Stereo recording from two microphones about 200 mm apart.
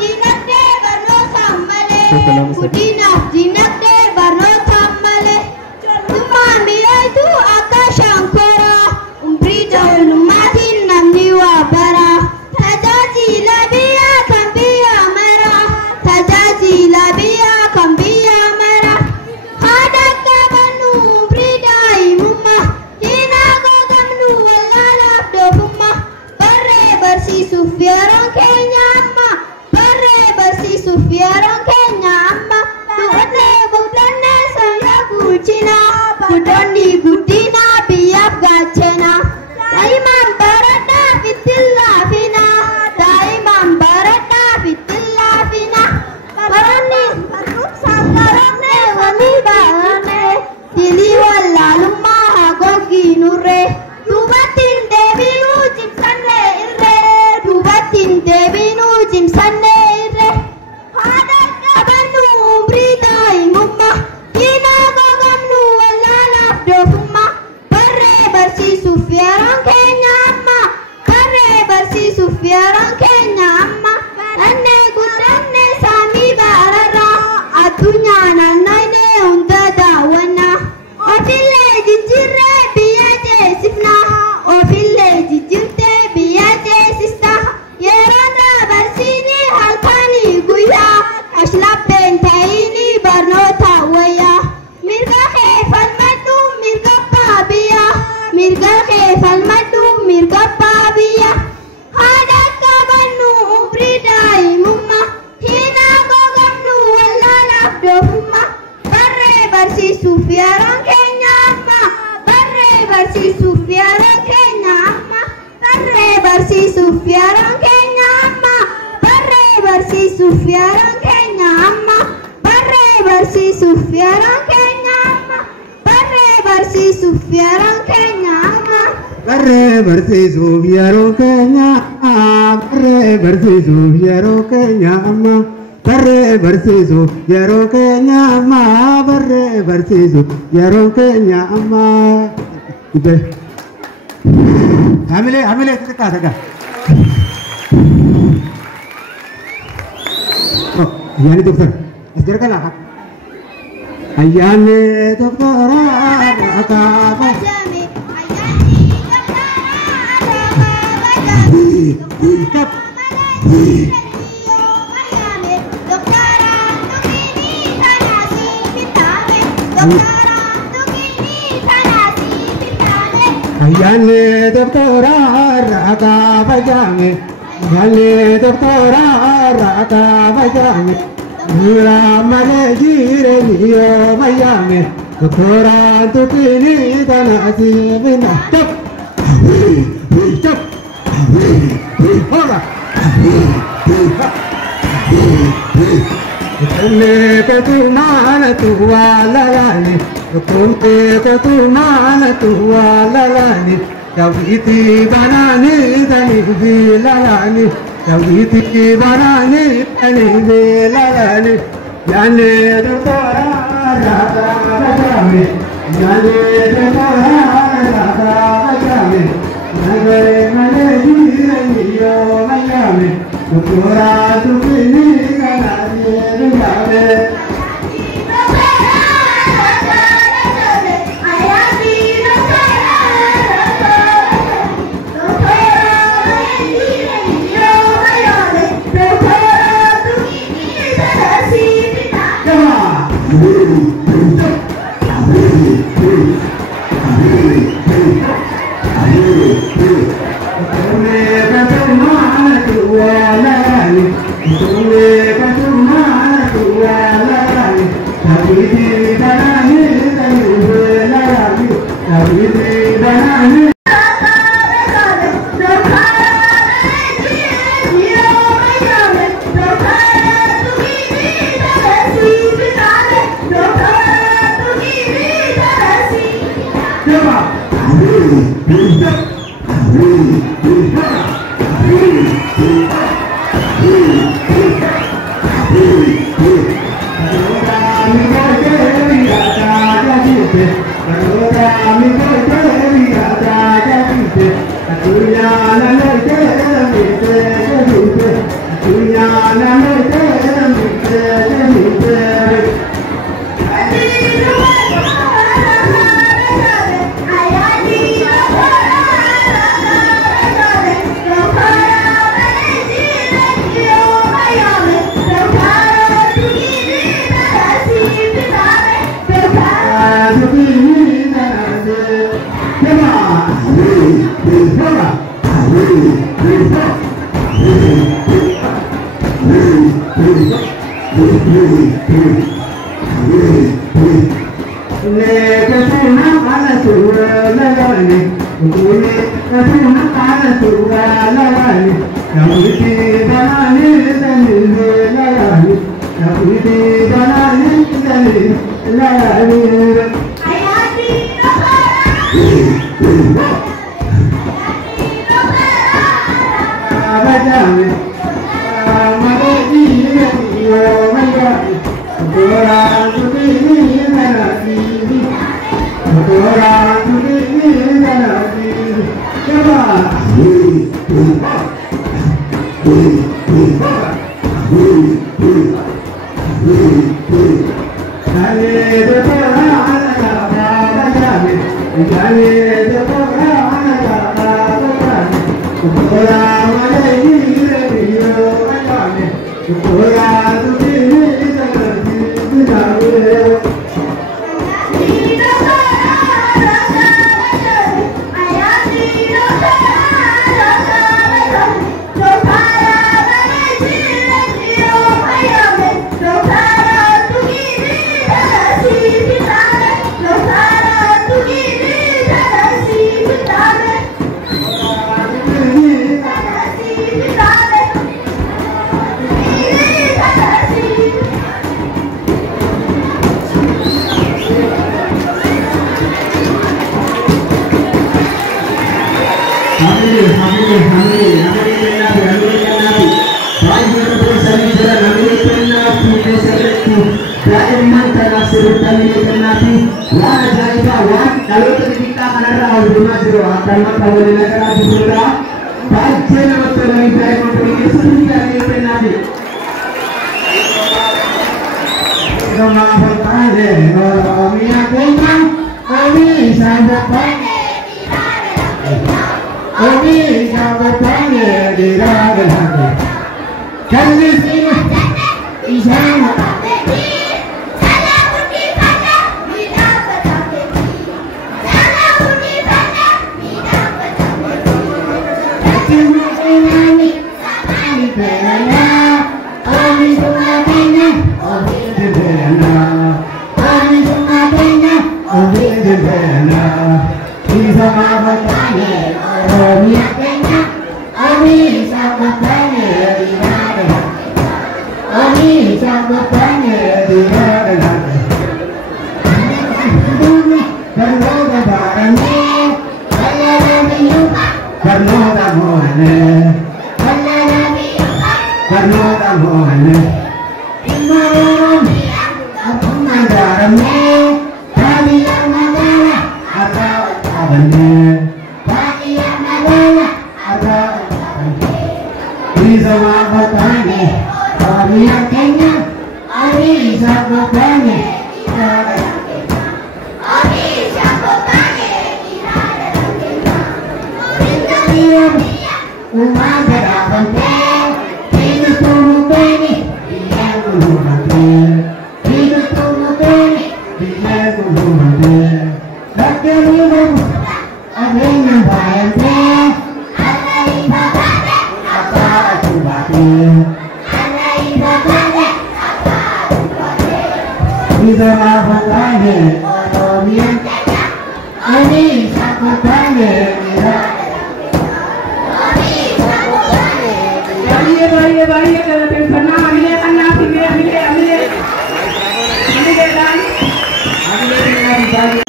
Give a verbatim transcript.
Hamile, hamile kita katakan. Oh, yang itu besar. Sejarah kan lah. أيامي دكتور عطابة أيامي دكتور عطابة جامي أيامي دكتور عطابة جامي لا ملاجير اليوم أيامي دكتورة تقيني تناسي بنا تب تب هلا تملك تمانة والليالي تملك تمانة والليالي تويتي بناني دني في ليالي تويتي بناني دني في ليالي يعني دكتورة رجامي يعني دكتورة رجامي نجري ملجي اليوم أيامي دكتورة تقيني كنادي رجامي Ambil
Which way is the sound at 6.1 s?
50° left (ahead or behind).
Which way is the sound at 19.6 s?
50° left (ahead or behind).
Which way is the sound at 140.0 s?
90° left.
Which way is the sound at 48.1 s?
55° left (ahead or behind).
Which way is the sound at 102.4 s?
50° left (ahead or behind).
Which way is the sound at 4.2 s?
50° left (ahead or behind).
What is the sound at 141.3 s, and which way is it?
Mantra, 50° left (ahead or behind).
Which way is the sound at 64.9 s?
55° left (ahead or behind).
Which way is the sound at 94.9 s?
55° left (ahead or behind).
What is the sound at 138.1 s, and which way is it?
Mantra, 50° left (ahead or behind).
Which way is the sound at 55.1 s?
55° left (ahead or behind).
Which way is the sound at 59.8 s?
55° left (ahead or behind).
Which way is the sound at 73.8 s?
50° left (ahead or behind).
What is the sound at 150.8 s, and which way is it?
Speech, 75° left (ahead or behind).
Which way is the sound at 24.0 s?
50° left (ahead or behind).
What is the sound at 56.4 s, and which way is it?
Child singing, 55° left (ahead or behind).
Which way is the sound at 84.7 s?
55° left (ahead or behind).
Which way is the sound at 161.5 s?
50° left (ahead or behind).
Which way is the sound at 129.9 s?
45° left (ahead or behind).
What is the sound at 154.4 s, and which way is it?
Music, 50° left (ahead or behind).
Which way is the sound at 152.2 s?
50° left (ahead or behind).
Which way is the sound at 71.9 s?
50° left (ahead or behind).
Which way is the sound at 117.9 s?
90° left.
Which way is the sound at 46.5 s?
55° left (ahead or behind).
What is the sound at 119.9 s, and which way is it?
Child singing, 50° left (ahead or behind).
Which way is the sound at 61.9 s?
50° left (ahead or behind).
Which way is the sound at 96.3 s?
50° left (ahead or behind).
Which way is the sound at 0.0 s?
50° left (ahead or behind).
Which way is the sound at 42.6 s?
45° left (ahead or behind).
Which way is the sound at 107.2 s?
50° left (ahead or behind).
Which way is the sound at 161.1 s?
50° left (ahead or behind).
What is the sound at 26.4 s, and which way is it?
Child singing, 50° left (ahead or behind).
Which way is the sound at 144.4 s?
45° left (ahead or behind).